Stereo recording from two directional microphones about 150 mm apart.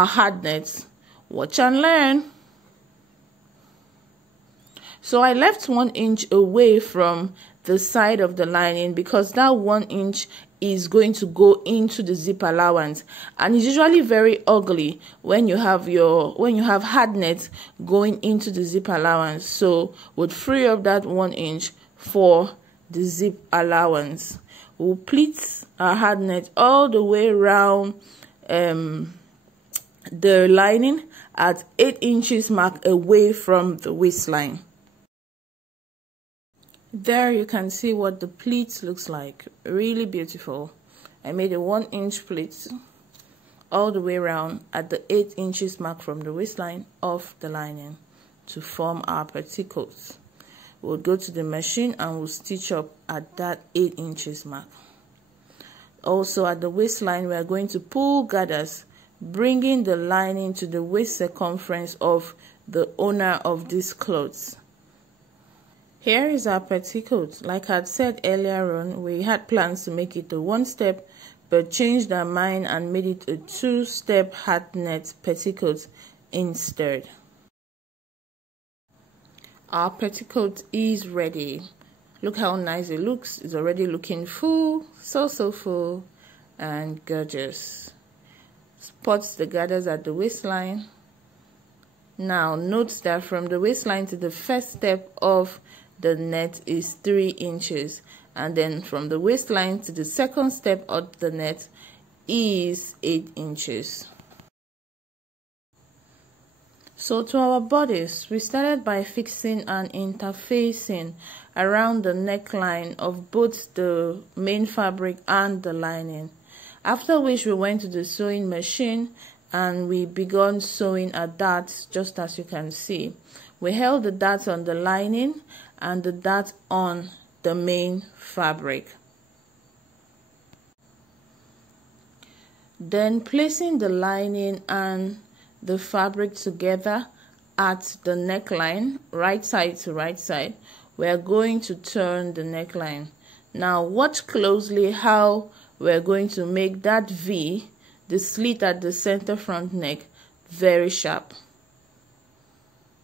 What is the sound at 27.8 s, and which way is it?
Speech, centre (ahead or behind).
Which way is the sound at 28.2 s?
10° right (ahead or behind).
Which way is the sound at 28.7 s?
Centre (ahead or behind).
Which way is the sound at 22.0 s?
5° right (ahead or behind).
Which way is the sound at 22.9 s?
20° right (ahead or behind).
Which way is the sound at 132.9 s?
5° right (ahead or behind).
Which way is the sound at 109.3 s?
10° right (ahead or behind).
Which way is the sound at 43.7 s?
15° right (ahead or behind).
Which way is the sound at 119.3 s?
20° right (ahead or behind).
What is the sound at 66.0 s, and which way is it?
A woman's voice, 25° right (ahead or behind).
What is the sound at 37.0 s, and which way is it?
Speech, 25° right (ahead or behind).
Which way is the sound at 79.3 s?
20° right (ahead or behind).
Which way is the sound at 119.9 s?
15° right (ahead or behind).